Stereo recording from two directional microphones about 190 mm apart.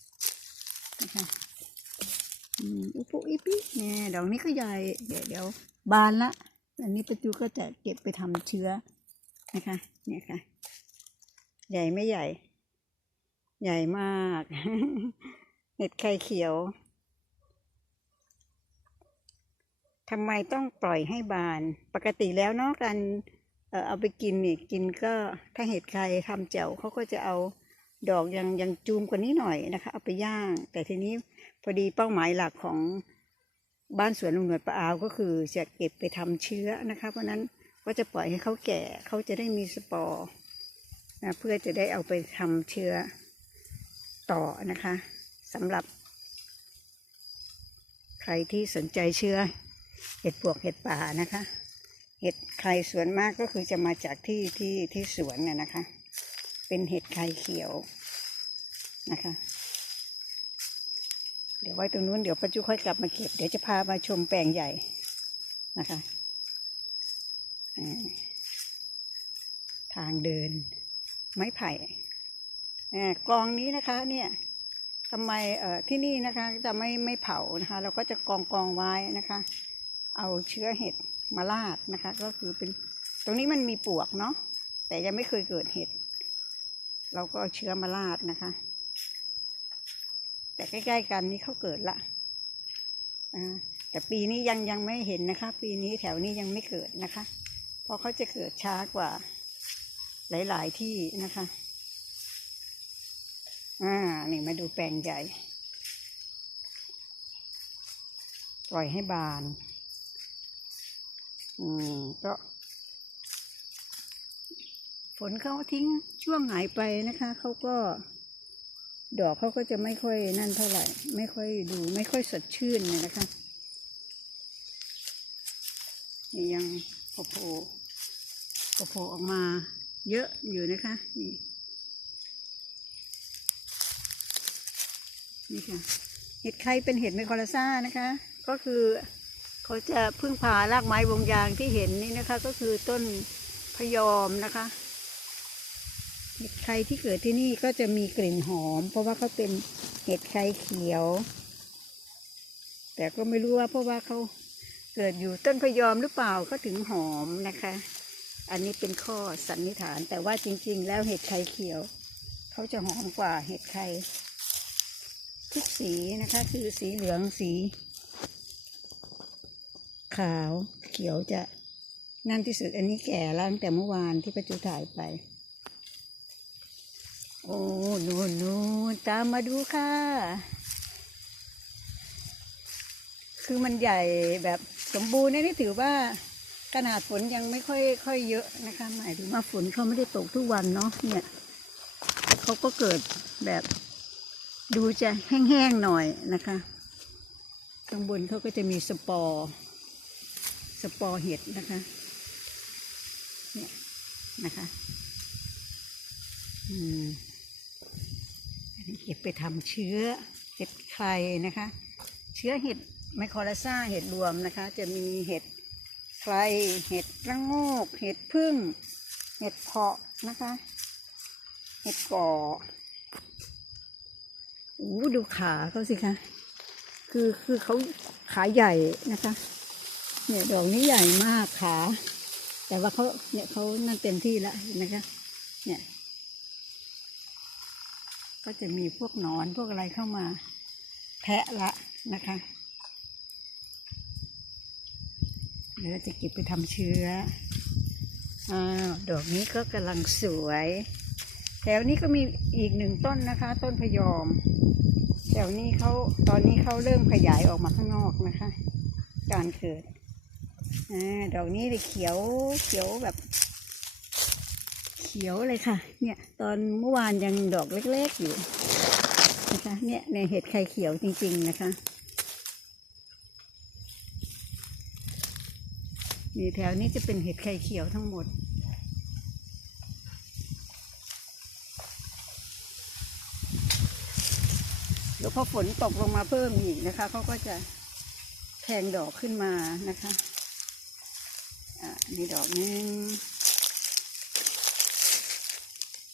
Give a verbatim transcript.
นะคะอุปุอิปิเนี่ยดอกนี้ก็ใหญ่เดี๋ยวเดี๋ยวบานละอันนี้ประจูก็จะเก็บไปทำเชื้อนะคะเนี่ยค่ะใหญ่ไม่ใหญ่ใหญ่มากเห็ดไข่เขียวทำไมต้องปล่อยให้บานปกติแล้วเนาะการเออเอาไปกินนี่กินก็ถ้าเห็ดไข่ทำแจ่วเขาก็จะเอาดอกยังยังจูมกว่านี้หน่อยนะคะเอาไปย่างแต่ทีนี้พอดีเป้าหมายหลักของบ้านสวนลุงหนวดป้าอาวก็คือจะเก็บไปทำเชื้อนะคะเพราะนั้นก็จะปล่อยให้เขาแก่เขาจะได้มีสปอร์นะเพื่อจะได้เอาไปทำเชื้อต่อนะคะสำหรับใครที่สนใจเชื้อเห็ดปวกเห็ดป่านะคะเห็ดไข่ส่วนมากก็คือจะมาจากที่ที่ที่สวนน่ะนะคะเป็นเห็ดไข่เขียวนะคะเดี๋ยวไว้ตรงนู้นเดี๋ยวป้าจุค่อยกลับมาเก็บเดี๋ยวจะพามาชมแปลงใหญ่นะคะทางเดินไม้ไผ่กองนี้นะคะเนี่ยทำไมเอ่อที่นี่นะคะจะไม่ไม่เผานะคะเราก็จะกองกองไว้นะคะเอาเชื้อเห็ดมาราดนะคะก็คือเป็นตรงนี้มันมีปลวกเนาะแต่ยังไม่เคยเกิดเห็ดเราก็เอาเชื้อมาราดนะคะแต่ใกล้ๆกันนี้เขาเกิดละแต่ปีนี้ยังยังไม่เห็นนะคะปีนี้แถวนี้ยังไม่เกิดนะคะเพราะเขาจะเกิดช้ากว่าหลายๆที่นะคะอ่านี่มาดูแปลงใหญ่ปล่อยให้บานอืมก็ฝนเขาทิ้งช่วงหายไปนะคะเขาก็ดอกเขาก็จะไม่ค่อยนั่นเท่าไหร่ไม่ค่อยดูไม่ค่อยสดชื่นเลยนะคะนี่ยังโผล่โผล่โผล่ออกมาเยอะอยู่นะคะนี่นี่ค่ะเห็ดไข่เป็นเห็ดไมโครซ่านะคะก็คือเขาจะพึ่งพารากไม้วงยางที่เห็นนี่นะคะก็คือต้นพยอมนะคะเห็ดไข่ที่เกิดที่นี่ก็จะมีกลิ่นหอมเพราะว่าเขาเป็นเห็ดไข่เขียวแต่ก็ไม่รู้ว่าเพราะว่าเขาเกิดอยู่ต้นพยอมหรือเปล่าก็ถึงหอมนะคะอันนี้เป็นข้อสันนิษฐานแต่ว่าจริงๆแล้วเห็ดไข่เขียวเขาจะหอมกว่าเห็ดไข่ทุกสีนะคะคือสีเหลืองสีขาวเขียวจะนั่นที่สุดอันนี้แก่แล้วตั้งแต่เมื่อวานที่ป้าจูถ่ายไปโอ้นู่นนู่นตามมาดูค่ะคือมันใหญ่แบบสมบูรณ์นี่ถือว่าขนาดฝนยังไม่ค่อยค่อยเยอะนะคะหมายถึงว่าฝนเขาไม่ได้ตกทุกวันเนาะเนี่ยเขาก็เกิดแบบดูจะแห้งๆหน่อยนะคะข้างบนเขาก็จะมีสปอร์สปอร์เห็ดนะคะเนี่ยนะคะอืมอันนี้เก็บไปทำเชื้อเห็ดไข่นะคะเชื้อเห็ดไมโครซ่าเห็ดรวมนะคะจะมีเห็ดไข่เห็ดระโงกเห็ดพึ่งเห็ดเพาะนะคะเห็ดก่อโอ้ดูขาเขาสิคะคือคือเขาขาใหญ่นะคะเนี่ยดอกนี้ใหญ่มากขาแต่ว่าเขาเนี่ยเขานั่นเต็มที่แล้วเห็นไหมคะเนี่ยก็จะมีพวกหนอนพวกอะไรเข้ามาแทะละนะคะเดี๋ยวเราจะเก็บไปทำเชื้ออ้าวดอกนี้ก็กำลังสวยแถวนี้ก็มีอีกหนึ่งต้นนะคะต้นพยอมแถวนี้เขาตอนนี้เขาเริ่มขยายออกมาข้างนอกนะคะการเกิดอ่าดอกนี้เลยเขียวเขียวแบบเขียวเลยค่ะเนี่ยตอนเมื่อวานยังดอกเล็กๆอยู่นะคะเนี่ยในเห็ดไข่เขียวจริงๆนะคะนี่แถวนี้จะเป็นเห็ดไข่เขียวทั้งหมดเดี๋ยวพอฝนตกลงมาเพิ่มอีกนะคะเขาก็จะแทงดอกขึ้นมานะคะอ่านี่ดอกนึง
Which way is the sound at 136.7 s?
5° right (ahead or behind).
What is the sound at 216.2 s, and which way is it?
Speech, 10° right (ahead or behind).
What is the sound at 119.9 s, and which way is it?
Speech, 25° right (ahead or behind).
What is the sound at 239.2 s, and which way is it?
Speech, 5° left (ahead or behind).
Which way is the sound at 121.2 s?
5° right (ahead or behind).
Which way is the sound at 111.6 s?
5° right (ahead or behind).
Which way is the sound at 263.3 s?
35° left (ahead or behind).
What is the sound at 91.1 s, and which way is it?
Speech, centre (ahead or behind).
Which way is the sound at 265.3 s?
10° right (ahead or behind).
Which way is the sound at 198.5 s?
5° right (ahead or behind).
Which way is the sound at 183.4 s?
15° right (ahead or behind).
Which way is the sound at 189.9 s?
5° right (ahead or behind).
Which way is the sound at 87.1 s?
Centre (ahead or behind).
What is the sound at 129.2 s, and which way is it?
Speech, centre (ahead or behind).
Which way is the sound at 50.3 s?
10° right (ahead or behind).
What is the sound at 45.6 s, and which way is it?
Speech, centre (ahead or behind).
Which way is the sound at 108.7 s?
Centre (ahead or behind).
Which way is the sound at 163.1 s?
15° right (ahead or behind).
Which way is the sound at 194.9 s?
5° right (ahead or behind).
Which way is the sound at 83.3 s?
5° right (ahead or behind).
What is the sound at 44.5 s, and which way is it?
A woman's voice, centre (ahead or behind).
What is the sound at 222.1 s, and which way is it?
Speech, 5° right (ahead or behind).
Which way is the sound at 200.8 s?
20° left (ahead or behind).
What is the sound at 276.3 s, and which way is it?
Speech, 5° right (ahead or behind).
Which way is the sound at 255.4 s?
5° right (ahead or behind).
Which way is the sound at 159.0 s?
10° right (ahead or behind).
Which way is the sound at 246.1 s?
5° right (ahead or behind).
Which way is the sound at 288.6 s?
15° right (ahead or behind).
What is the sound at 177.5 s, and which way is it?
Speech, 15° right (ahead or behind).